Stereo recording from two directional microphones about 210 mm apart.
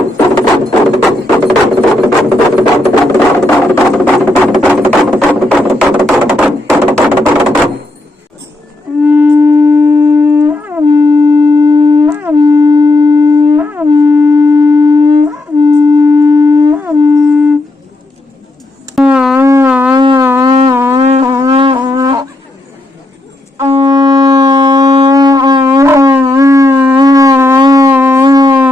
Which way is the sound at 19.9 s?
20° right (ahead or behind).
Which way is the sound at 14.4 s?
15° right (ahead or behind).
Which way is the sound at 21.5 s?
25° right (ahead or behind).